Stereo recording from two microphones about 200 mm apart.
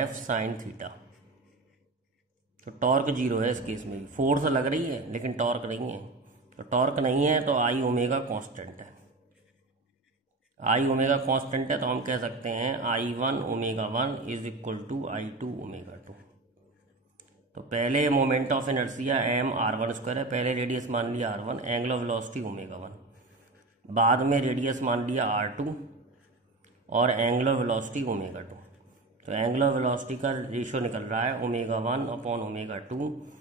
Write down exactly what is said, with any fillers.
F sine theta. तो torque zero है इस केस में, फोर्स लग रही है लेकिन टॉर्क नहीं है। तो टॉर्क नहीं है तो आई ओमेगा कांस्टेंट है। आई ओमेगा कांस्टेंट है तो हम कह सकते हैं I one omega one is equal to I to omega two. तो पहले moment of inertia M R one square है, पहले रेडियस मान लिया are one, angular velocity omega one, बाद में रेडियस मान लिया आर टू और एंगुलर वेलोसिटी ओमेगा टू। तो एंगुलर वेलोसिटी का रेशियो निकल रहा है omega one upon omega two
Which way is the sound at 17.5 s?
40° right (ahead or behind).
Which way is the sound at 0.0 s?
40° right (ahead or behind).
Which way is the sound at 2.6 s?
40° right (ahead or behind).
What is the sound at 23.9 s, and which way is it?
Speech, 40° right (ahead or behind).